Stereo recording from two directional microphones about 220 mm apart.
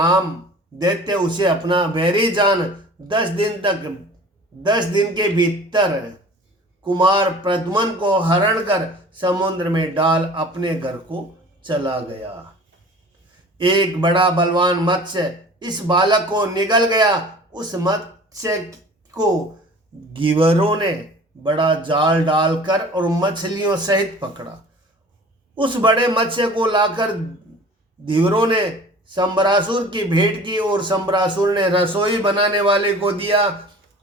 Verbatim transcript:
नाम देते उसे अपना बैरी जान। दस दिन तक दस दिन के भीतर कुमार प्रद्युम्न को हरण कर समुद्र में डाल अपने घर को चला गया। एक बड़ा बलवान मत्स्य इस बालक को निगल गया। उस मत्स्य को गीवरों ने बड़ा जाल डालकर और मछलियों सहित पकड़ा। उस बड़े मत्स्य को लाकर धीवरों ने शंबरासुर की भेंट की और शंबरासुर ने रसोई बनाने वाले को दिया।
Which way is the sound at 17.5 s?
20° right (ahead or behind).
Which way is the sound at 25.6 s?
20° right (ahead or behind).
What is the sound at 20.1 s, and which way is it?
A man's voice, 25° right (ahead or behind).